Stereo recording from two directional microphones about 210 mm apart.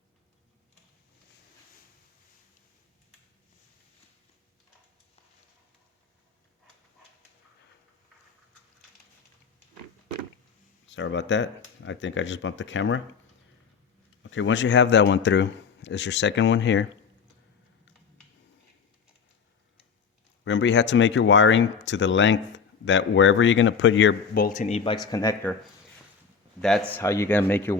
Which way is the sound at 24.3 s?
40° left (ahead or behind).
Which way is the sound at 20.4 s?
60° left (ahead or behind).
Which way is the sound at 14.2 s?
65° left (ahead or behind).